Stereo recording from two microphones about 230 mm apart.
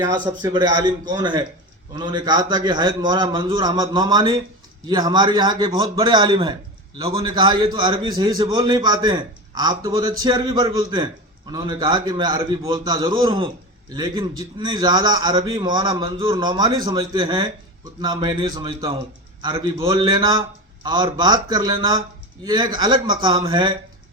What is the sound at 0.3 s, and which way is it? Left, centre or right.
A man's voice, centre.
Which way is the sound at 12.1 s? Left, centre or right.
Centre.